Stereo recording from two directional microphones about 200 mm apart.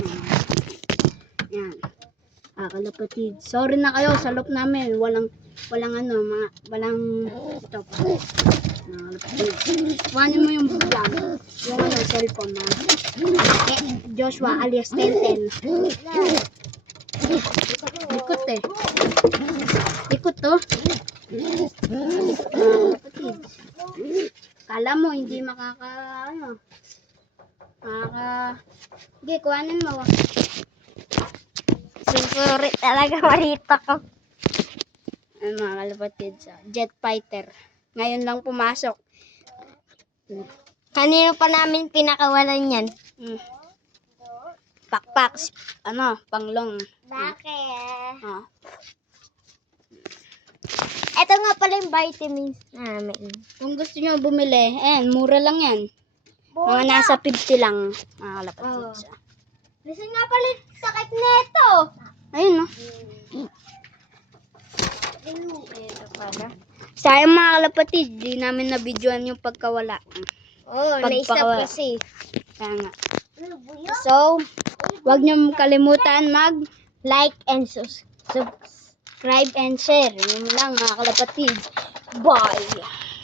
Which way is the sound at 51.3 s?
20° left (ahead or behind).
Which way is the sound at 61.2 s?
25° left (ahead or behind).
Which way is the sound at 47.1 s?
35° right (ahead or behind).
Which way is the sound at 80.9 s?
20° right (ahead or behind).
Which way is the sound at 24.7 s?
10° right (ahead or behind).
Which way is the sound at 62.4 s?
5° right (ahead or behind).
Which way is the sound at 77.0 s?
20° right (ahead or behind).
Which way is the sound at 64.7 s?
55° left (ahead or behind).